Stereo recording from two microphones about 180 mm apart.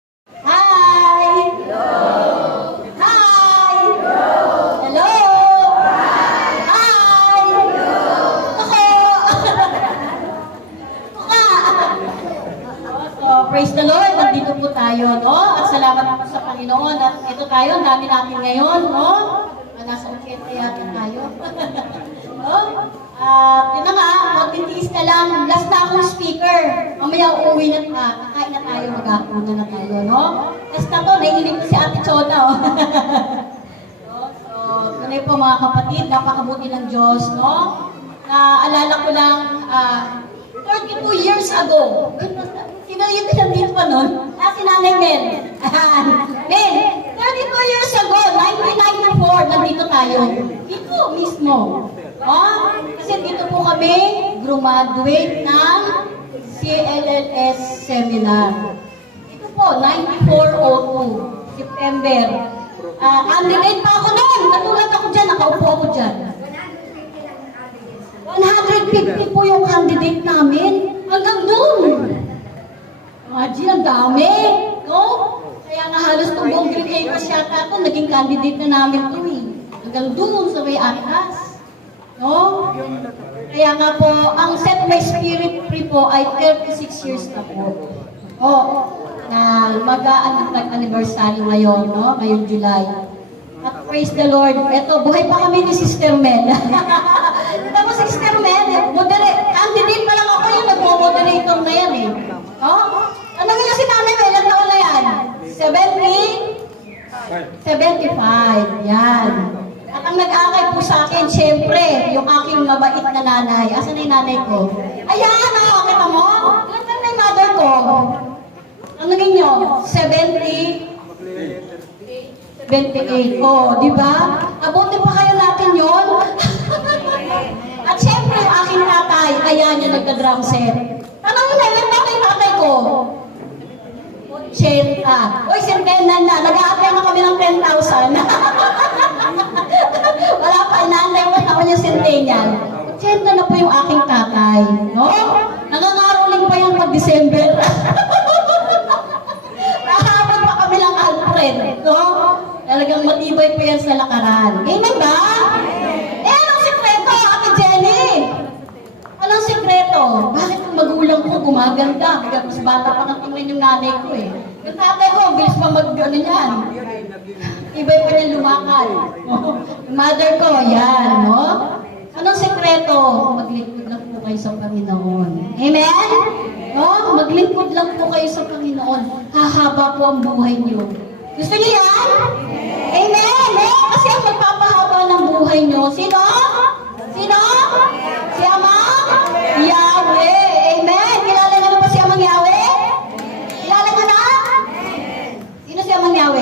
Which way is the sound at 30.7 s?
45° right (ahead or behind).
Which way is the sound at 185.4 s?
45° right (ahead or behind).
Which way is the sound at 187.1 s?
45° right (ahead or behind).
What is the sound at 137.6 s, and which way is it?
Speech, 45° right (ahead or behind).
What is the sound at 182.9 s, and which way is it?
Children playing, 50° right (ahead or behind).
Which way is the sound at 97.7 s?
45° right (ahead or behind).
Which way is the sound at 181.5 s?
50° right (ahead or behind).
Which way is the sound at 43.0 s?
45° right (ahead or behind).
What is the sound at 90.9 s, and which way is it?
A woman's voice, 45° right (ahead or behind).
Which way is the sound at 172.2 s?
45° right (ahead or behind).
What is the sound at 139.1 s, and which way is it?
Chuckle, 45° right (ahead or behind).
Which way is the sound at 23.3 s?
45° right (ahead or behind).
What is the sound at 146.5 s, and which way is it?
Music, 45° right (ahead or behind).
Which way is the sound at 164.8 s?
45° right (ahead or behind).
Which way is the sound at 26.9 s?
50° right (ahead or behind).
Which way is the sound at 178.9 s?
45° right (ahead or behind).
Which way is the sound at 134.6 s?
45° right (ahead or behind).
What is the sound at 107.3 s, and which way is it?
A woman's voice, 55° right (ahead or behind).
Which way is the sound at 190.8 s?
45° right (ahead or behind).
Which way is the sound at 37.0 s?
45° right (ahead or behind).